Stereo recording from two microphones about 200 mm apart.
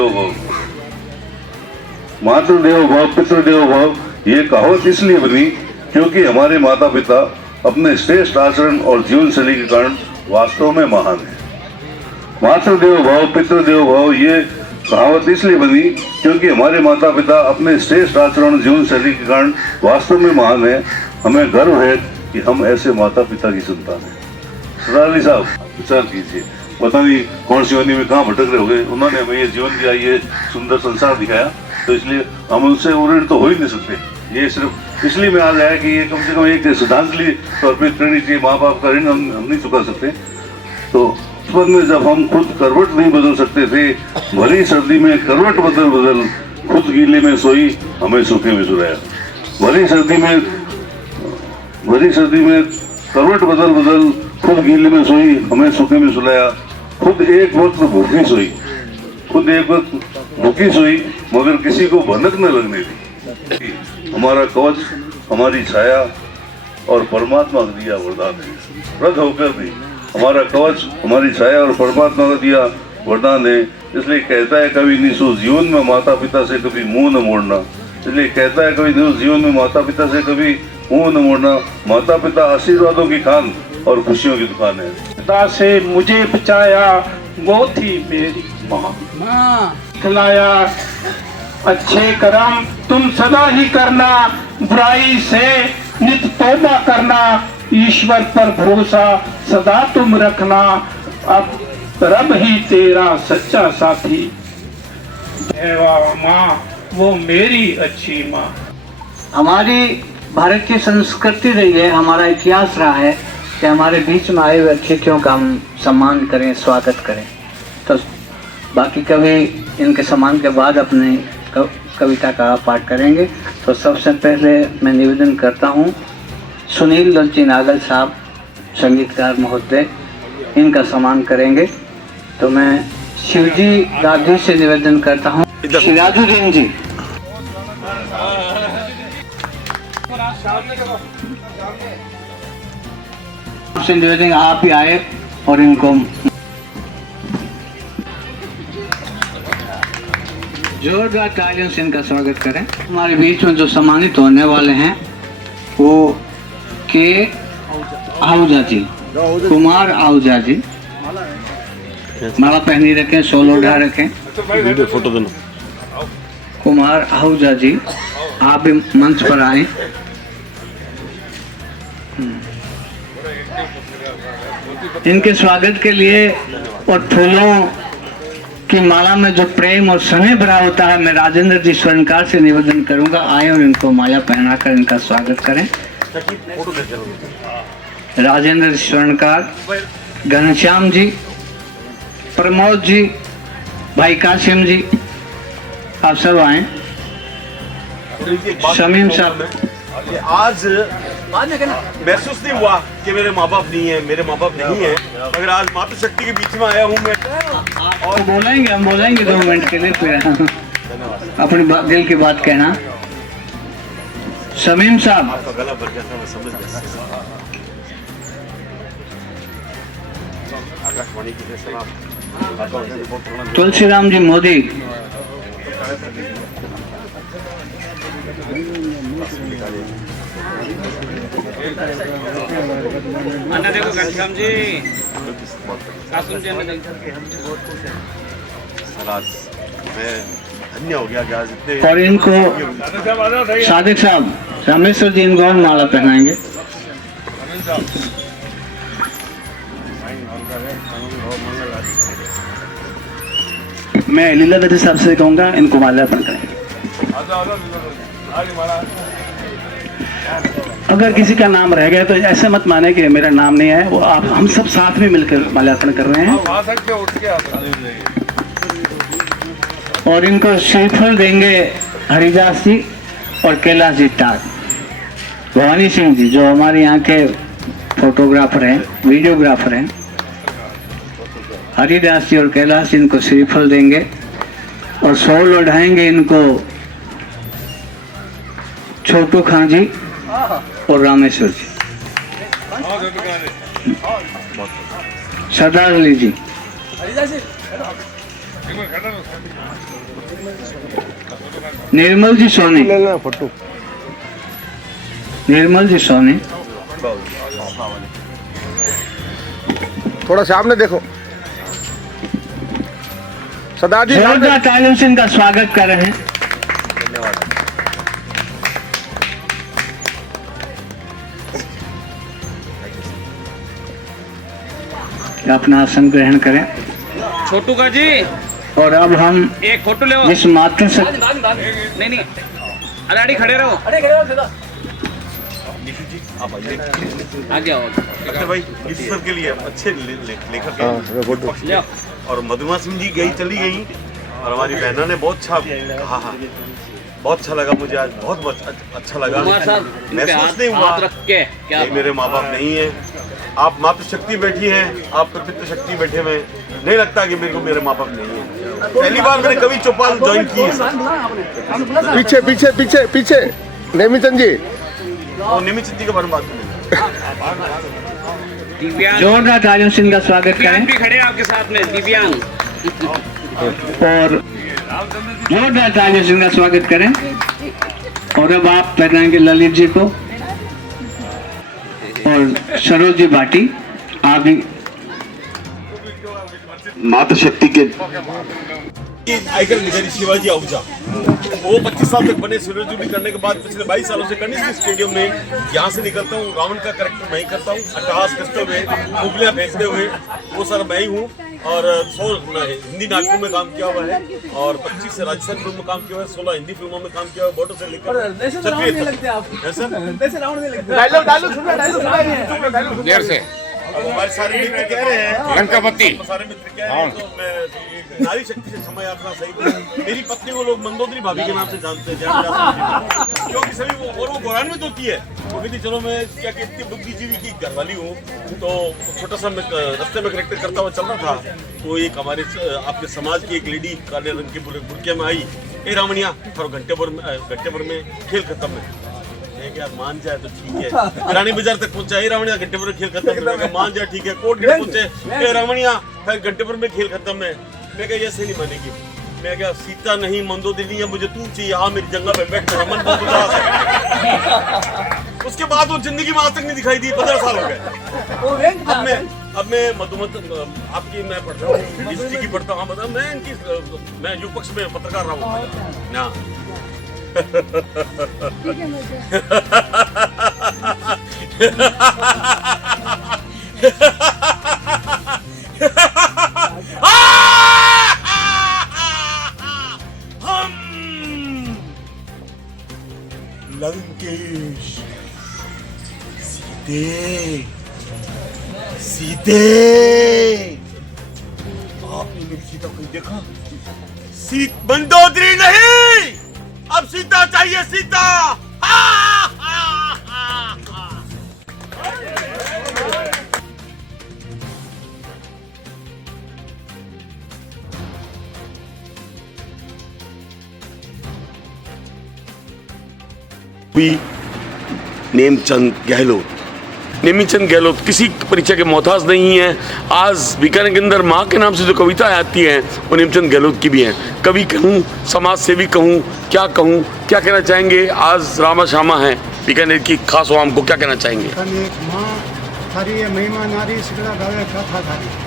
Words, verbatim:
मातृदेवो भव पितृदेवो भव ये कहावत इसलिए बनी क्योंकि हमारे माता पिता अपने श्रेष्ठ आचरण और जीवन शैली के कारण वास्तव में महान है। मातृदेवो भव पितृदेवो भव ये कहावत इसलिए बनी क्योंकि हमारे माता पिता अपने श्रेष्ठ आचरण जीवन शैली के कारण वास्तव में महान है। हमें गर्व है कि हम ऐसे माता पिता की संतान हैं। सरदार अली साहब विचार कीजिए, पता नहीं कौन सी वानी में कहाँ भटक रहे हो गए। उन्होंने हमें ये जीवन दिया, ये सुंदर संसार दिखाया, तो इसलिए हम उनसे ऋणी तो हो ही नहीं सकते। ये सिर्फ इसलिए मैं आ गया कि ये कम से कम एक श्रद्धांजलि तो अर्पित करनी चाहिए। माँ बाप का ऋण हम हम नहीं चुका सकते। तो उस वक्त में जब हम खुद करवट नहीं बदल सकते थे, भरी सर्दी में करवट बदल बदल खुद गीले में सोई हमें सूखे में सुलाया। भरी सर्दी में भरी सर्दी में करवट बदल बदल खुद गीले में सोई हमें सूखे में सुलाया। खुद एक वक्त भूखी सोई खुद एक वक्त भूखी सोई मगर किसी को भनक न लगने दी। हमारा कवच, हमारी छाया और परमात्मा का दिया वरदान है। रद्द होकर भी हमारा कवच, हमारी छाया और परमात्मा का दिया वरदान है। इसलिए कहता है कभी निशु जीवन में माता पिता से कभी मुंह न मोड़ना। इसलिए कहता है कभी निशु जीवन में माता पिता से कभी मुंह न मोड़ना। माता पिता आशीर्वादों की खान और खुशियों की दुकान है। पिता से मुझे बचाया वो थी मेरी माँ। खिलाया अच्छे कर्म तुम सदा ही करना, बुराई से नित तौबा करना। ईश्वर पर भरोसा सदा तुम रखना, अब रब ही तेरा सच्चा साथी। माँ वो मेरी अच्छी माँ। हमारी भारत की संस्कृति रही है, हमारा इतिहास रहा है कि हमारे बीच में आए हुए अतिथियों का हम सम्मान करें, स्वागत करें। तो बाकी कभी इनके सम्मान के बाद अपने कविता का पाठ करेंगे। तो सबसे पहले मैं निवेदन करता हूँ सुनील लोची नागल साहब संगीतकार महोदय, इनका सम्मान करेंगे। तो मैं शिवजी गांधी से निवेदन करता हूँ सिराजुद्दीन जी। आपसे निवेदन आप ही आए और इनको जोरदार तालियों से इनका स्वागत करें। हमारे बीच में जो सम्मानित होने वाले हैं वो के आहूजा जी, कुमार आहूजा जी। माला पहनी रखें, शॉल ओढ़ा रखें। वीडियो फोटो देना। कुमार आहूजा जी आप भी मंच पर आए। इनके स्वागत के लिए और फूलों की माला में जो प्रेम और स्नेह भरा होता है, मैं राजेंद्र जी स्वर्णकार से निवेदन करूंगा आए और इनको माला पहनाकर इनका स्वागत करें। राजेंद्र स्वर्णकार, घनश्याम जी, प्रमोद जी, भाई कासिम जी, आप सब आए। शमीम साहब, आज महसूस नहीं हुआ कि मेरे माँ बाप नहीं है, मेरे माँ बाप नहीं है, मगर आज मातृ शक्ति के बीच में आया हूँ मैं। और बोलेंगे हम बोलेंगे दो मिनट के लिए, फिर अपनी दिल की बात कहना। शमीम साहब, तुलसीराम जी मोदी, देखो घनश्याम जी, धन्य हो गया। और इनको सादिक साहब, रामेश्वर जी इनको माला पहनाएंगे। मैं लीला दत्त साहब से कहूँगा इनको माला अर्पण करेंगे। अगर किसी का नाम रह गया तो ऐसे मत माने कि मेरा नाम नहीं है, वो आप हम सब साथ में मिलकर माल्यार्पण कर रहे हैं। और इनको श्रीफल देंगे हरिदास जी और कैलाश जी टाक। भवानी सिंह जी जो हमारे यहाँ के फोटोग्राफर हैं, वीडियोग्राफर हैं, हरिदास जी और कैलाश जी इनको श्रीफल देंगे और शॉल ओढ़ाएंगे इनको छोटू खां जी और रामेश्वर जी, सरदार अली जी, निर्मल जी सोनी, निर्मल जी सोनी, थोड़ा सामने देखो। सरदार जी जोरदार तालियों से इनका स्वागत कर रहे हैं। अपना आसन ग्रहण करें छोटू का जी। और अब हम एक फोटो ले जिस मातृ से नहीं नहीं अरे खड़े रहो, अरे खड़े रहो आगे आओ भाई, इस सब के लिए अच्छे लेखक हैं। और मधुमा सिंह जी गई चली गई और हमारी बहना ने बहुत अच्छा कहा, हाँ बहुत अच्छा लगा मुझे आज, बहुत बहुत अच्छा लगा। महसूस नहीं हुआ कि मेरे माँ बाप नहीं है, आप मातृशक्ति बैठी हैं, आप पितृशक्ति बैठे हुए, नहीं लगता कि मेरे को मेरे माँ बाप नहीं है। पहली बार मैंने कवि चौपाल ज्वाइन की है। पीछे पीछे पीछे पीछे नेमीचंद जी और नेमीचंद जी के बारे में बात जोरदार तालियों से इनका स्वागत करें। भी खड़े आपके साथ में दिव्यांग और जोरदार तालियों से इनका स्वागत करें। और अब आप बताएंगे ललित जी को और सरोज जी भाटी, आप भी मातृशक्ति के आइकन निशानी शिवाजी आहूजा, वो पच्चीस साल तक बने। सिल्वर जुबली करने के बाद पिछले बाईस सालों से कंडीशनल स्टेडियम में यहाँ से निकलता हूँ, रावण का कैरेक्टर मैं ही करता हूँ, अट्टहास करते हुए, उंगलियां फेंकते हुए, वो सारा मैं ही हूँ। और सौ हिंदी नाटकों में काम किया हुआ है और पच्चीस से राजस्थान फिल्म में काम किया हुआ है, सोलह हिंदी फिल्मों में काम किया हुआ है, बॉर्डर से लेकर हमारे सारे मित्र कह रहे हैं लंकापति, सारे मित्र कह रहे हैं तो मैं नारी शक्ति से क्षमा यात्रा सही। मेरी पत्नी को लोग मंदोदरी भाभी के नाम से जानते हैं, क्योंकि सभी वो और वो गौरवान्वित होती है। वो भी चलो मैं क्या कि इतनी बुद्धिजीवी की घरवाली हूँ, तो छोटा सा मैं रास्ते में करेक्टर करता हुआ चल रहा था, तो एक हमारे आपके समाज की एक लेडी काले रंग के बुरके में आई, ए रामनिया थोड़ा घंटे भर में घंटे भर में खेल खत्म है। यार मान जाए तो ठीक है। रानी बाजार तक पहुंचा, ए रावणिया घंटे भर में खेल खत्म है, मान जाए ठीक है। कोर्ट गेट पहुंचे, ए रावणिया घंटे भर में खेल खत्म है। मैं क्या ऐसे नहीं मानेगी, मैं क्या सीता नहीं मंदोदरी नहीं है, मुझे तू चाहिए, हाँ मेरी जंगल पे बैठ कर मन बहुत उदास है। उसके बाद वो जिंदगी में आज तक नहीं दिखाई दी, पंद्रह साल हो गए। अब मैं अब मैं मधुमत आपकी मैं पढ़ता हूँ, हिस्ट्री की पढ़ता हूँ, मतलब मैं इनकी मैं युग पक्ष में पत्रकार रहा हूँ ना। हम लंकेश सीधे सीधे आपने मेरी सीता को देखा? सीत मंदोदरी नहीं, अब सीता चाहिए, सीता। नेमचंद गहलोत, नेमीचंद गहलोत किसी परिचय के मोहताज नहीं है। आज बीकानेर के अंदर माँ के नाम से जो कविताएं आती हैं वो नेमचंद गहलोत की भी हैं। कवि कहूँ, समाज सेवी कहूँ, क्या कहूँ, क्या कहना चाहेंगे? आज रामा श्यामा है बीकानेर की खास आवाम को क्या कहना चाहेंगे?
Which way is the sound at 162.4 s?
50° right (ahead or behind).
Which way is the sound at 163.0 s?
45° right (ahead or behind).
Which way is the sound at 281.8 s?
45° right (ahead or behind).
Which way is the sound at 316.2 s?
40° left (ahead or behind).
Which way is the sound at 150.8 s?
45° right (ahead or behind).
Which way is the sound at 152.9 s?
25° right (ahead or behind).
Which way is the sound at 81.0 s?
10° right (ahead or behind).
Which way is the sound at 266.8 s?
20° left (ahead or behind).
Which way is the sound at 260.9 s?
45° right (ahead or behind).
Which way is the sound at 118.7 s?
5° right (ahead or behind).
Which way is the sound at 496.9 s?
5° right (ahead or behind).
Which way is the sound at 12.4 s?
10° right (ahead or behind).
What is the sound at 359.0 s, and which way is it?
A man's voice, 10° left (ahead or behind).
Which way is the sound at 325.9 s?
45° right (ahead or behind).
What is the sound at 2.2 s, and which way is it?
Speech, 15° right (ahead or behind).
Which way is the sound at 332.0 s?
60° right (ahead or behind).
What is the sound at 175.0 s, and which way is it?
A man's voice, 40° right (ahead or behind).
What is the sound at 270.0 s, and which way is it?
Speech, 45° right (ahead or behind).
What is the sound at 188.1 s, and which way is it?
Speech, 40° right (ahead or behind).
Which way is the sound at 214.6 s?
40° right (ahead or behind).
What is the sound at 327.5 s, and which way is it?
Speech, 60° right (ahead or behind).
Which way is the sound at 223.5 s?
40° right (ahead or behind).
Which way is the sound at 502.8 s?
15° right (ahead or behind).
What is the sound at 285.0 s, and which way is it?
Speech, 50° right (ahead or behind).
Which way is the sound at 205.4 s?
Centre (ahead or behind).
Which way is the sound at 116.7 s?
5° right (ahead or behind).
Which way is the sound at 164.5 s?
25° left (ahead or behind).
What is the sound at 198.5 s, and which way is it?
Speech, 45° right (ahead or behind).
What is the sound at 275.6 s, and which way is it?
Speech, 40° right (ahead or behind).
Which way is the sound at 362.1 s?
10° left (ahead or behind).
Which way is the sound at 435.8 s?
Centre (ahead or behind).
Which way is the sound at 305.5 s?
45° right (ahead or behind).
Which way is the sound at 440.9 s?
5° right (ahead or behind).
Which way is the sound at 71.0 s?
10° right (ahead or behind).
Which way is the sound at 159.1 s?
40° right (ahead or behind).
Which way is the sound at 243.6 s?
40° right (ahead or behind).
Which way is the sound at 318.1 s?
60° right (ahead or behind).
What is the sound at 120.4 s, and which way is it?
Speech, 5° right (ahead or behind).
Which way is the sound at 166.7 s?
45° right (ahead or behind).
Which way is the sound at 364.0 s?
10° left (ahead or behind).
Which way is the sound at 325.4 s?
45° right (ahead or behind).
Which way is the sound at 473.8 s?
5° right (ahead or behind).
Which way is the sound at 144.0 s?
20° right (ahead or behind).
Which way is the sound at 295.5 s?
45° right (ahead or behind).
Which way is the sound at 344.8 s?
10° left (ahead or behind).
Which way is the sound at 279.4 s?
45° right (ahead or behind).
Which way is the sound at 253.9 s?
45° right (ahead or behind).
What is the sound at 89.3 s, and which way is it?
Speech, 55° right (ahead or behind).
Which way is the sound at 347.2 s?
5° left (ahead or behind).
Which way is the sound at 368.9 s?
55° right (ahead or behind).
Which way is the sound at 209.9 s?
60° right (ahead or behind).